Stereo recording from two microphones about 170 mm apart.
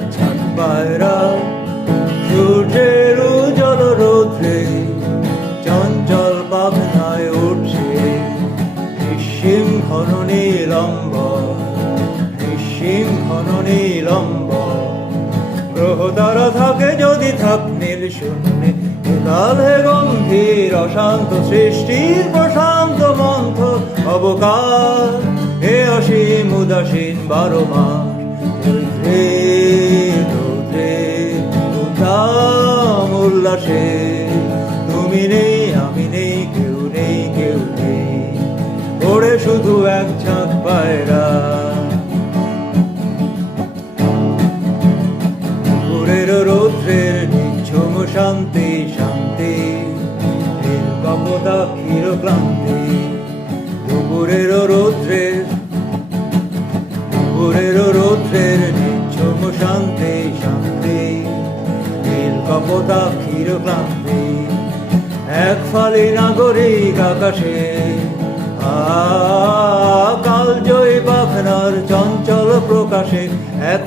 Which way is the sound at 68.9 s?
15° left (ahead or behind).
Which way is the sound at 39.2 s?
15° left (ahead or behind).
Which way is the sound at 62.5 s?
15° left (ahead or behind).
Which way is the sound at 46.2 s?
15° left (ahead or behind).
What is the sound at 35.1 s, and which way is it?
Music, 15° left (ahead or behind).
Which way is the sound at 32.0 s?
15° left (ahead or behind).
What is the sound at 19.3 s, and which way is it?
Music, 15° left (ahead or behind).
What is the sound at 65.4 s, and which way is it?
Music, 15° left (ahead or behind).